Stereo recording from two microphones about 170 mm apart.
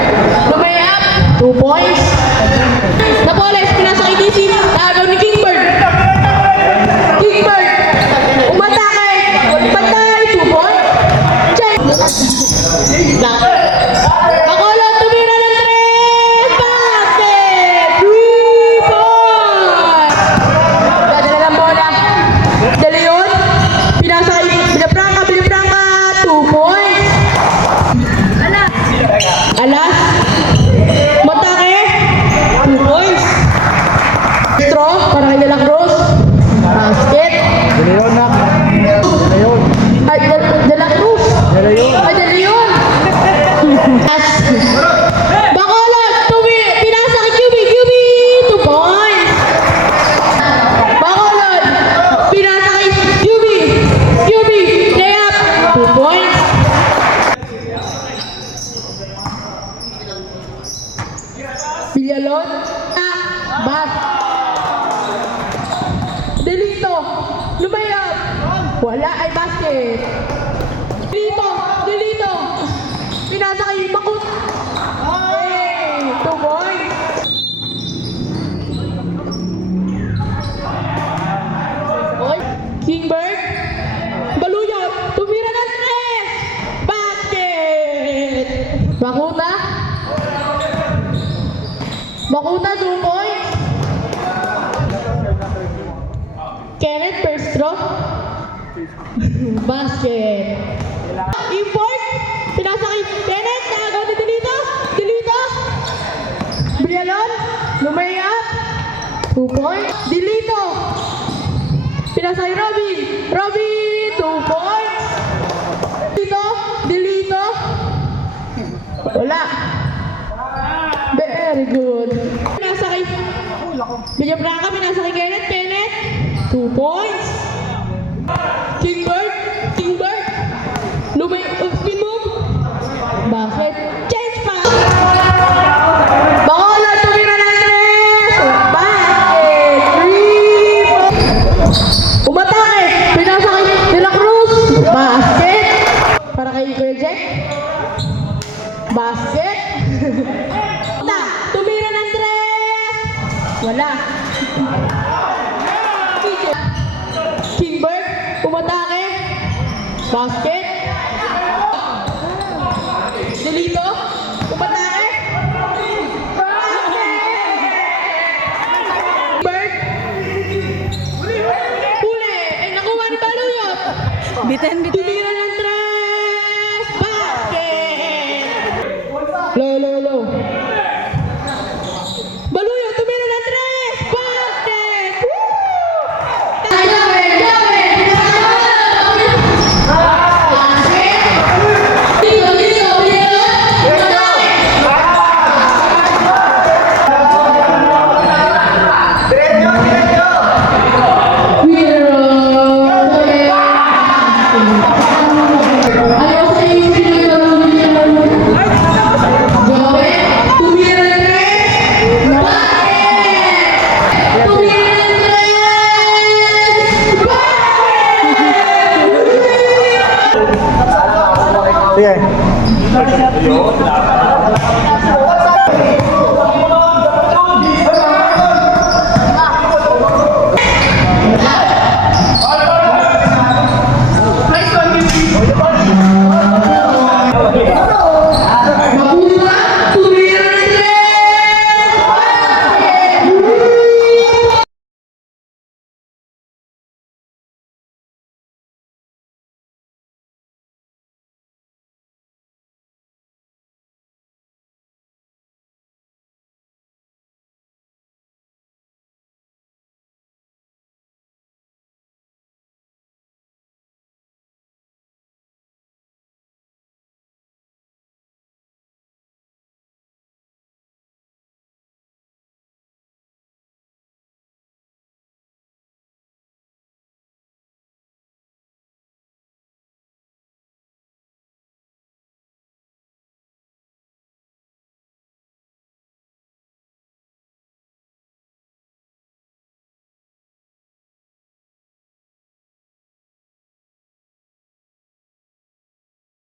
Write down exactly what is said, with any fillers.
Mamaya up. Two points. Napoles, pinasa kay D C. Tagaw ni Kingbird. Kingbird. Umatake. Patay. Two points. Check. Bacolod, tumira ng tres. Basket. Three points. Dadala ng bola. De Leon. Pinasa kay Villafranca. Villafranca. Two points. Alas. Alas. Matake. Two points. Straw. Para kay Dela Cruz. Basket. De Leon na. De Leon. Ay, Dela Cruz. De Leon. Ay, De Leon. Bacolod, tumi, pinasa kay Q B, Q B, two points. Bacolod, pinasa kay Q B, Q B, layup, two points. Villalon, back. Delito, lumayap. Wala ay basket. Delito, Delito. Pinasa kay Makut. Hey, two points. Oy, Kingbird. Baluyot. Tumira ng tres. Basket. Makuta. Makuta, two points. Kenneth Perstro. Basket. Import. Pinasa kay Kenneth, nakagaw ni Delito. Delito. Villalon, lumayap. Two points. Delito. Pinasa kay Robin. Robin, two points. Delito. Delito. Wala. Very good. Pinasa kay Villafranca, pinasa kay Kenneth. Kenneth, two points. Kingbird. Kingbird. Lumay, uh, spin move. Basket. Change pass. Bacolod, tumira ng tres. Basket. Three points. Umatake. Pinasa kay Dela Cruz. Basket. Para kay Project. Basket. Tumira ng tres. Wala. Kingbird. Umatake. Basket. Delito. Umatake. Basket. Bird. Huli. Eh, nakuha ni Baluyot. Bitin, bitin. Tumira ng tres. Basket. Low, low, low. Baluyot, tumira ng tres. Basket. Woo! Gawin, gawin. Basket. Dito, dito, dito. Sige.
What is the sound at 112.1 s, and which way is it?
A man's voice, 10° right (ahead or behind).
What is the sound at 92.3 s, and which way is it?
A man's voice, 20° right (ahead or behind).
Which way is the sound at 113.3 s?
10° right (ahead or behind).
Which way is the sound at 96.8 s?
35° right (ahead or behind).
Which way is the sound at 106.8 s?
20° right (ahead or behind).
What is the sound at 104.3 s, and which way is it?
Singing, 35° right (ahead or behind).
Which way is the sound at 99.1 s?
35° right (ahead or behind).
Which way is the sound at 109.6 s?
15° right (ahead or behind).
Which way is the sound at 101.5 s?
35° right (ahead or behind).